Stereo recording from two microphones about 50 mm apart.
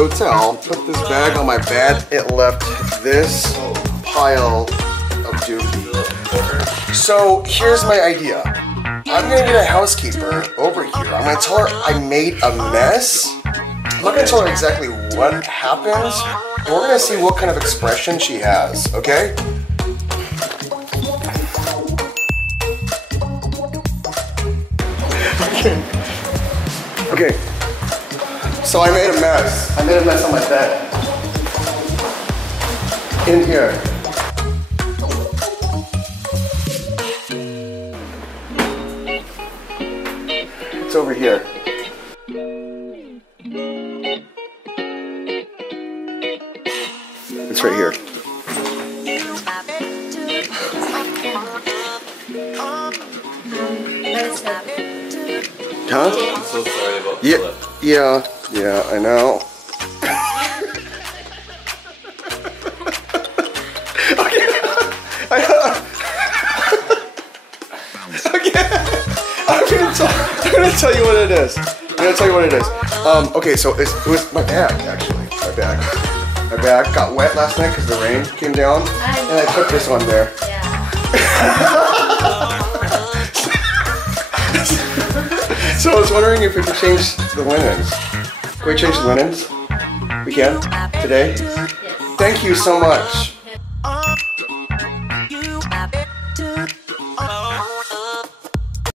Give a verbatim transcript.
Hotel, put this bag on my bed. It left this pile of dookie. So here's my idea. I'm gonna get a housekeeper over here. I'm gonna tell her I made a mess. I'm not gonna tell her exactly what happened. And we're gonna see what kind of expression she has, okay? Okay. So I made a mess. I made a mess on my bed. In here. It's over here. It's right here. Huh? I'm so sorry about yeah, that. Yeah, yeah, I know. Okay. I okay. I'm gonna, tell, I'm gonna tell you what it is. I'm gonna tell you what it is. Um, okay, so it's, it was my bag, actually. My bag. My bag got wet last night because the rain came down. And I put this one there. Yeah. So I was wondering if we could change the linens. Can we change the linens? We can? Today? Yes. Thank you so much.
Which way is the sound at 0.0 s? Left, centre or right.
Centre.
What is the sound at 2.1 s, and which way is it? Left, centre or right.
Music, left.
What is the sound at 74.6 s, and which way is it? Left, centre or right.
Music, centre.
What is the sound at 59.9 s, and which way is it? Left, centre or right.
Music, centre.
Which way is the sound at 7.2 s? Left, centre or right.
Centre.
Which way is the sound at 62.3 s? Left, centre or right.
Centre.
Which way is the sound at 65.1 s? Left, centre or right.
Left.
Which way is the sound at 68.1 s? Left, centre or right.
Centre.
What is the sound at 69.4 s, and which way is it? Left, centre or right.
Speech, centre.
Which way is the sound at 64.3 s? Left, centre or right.
Left.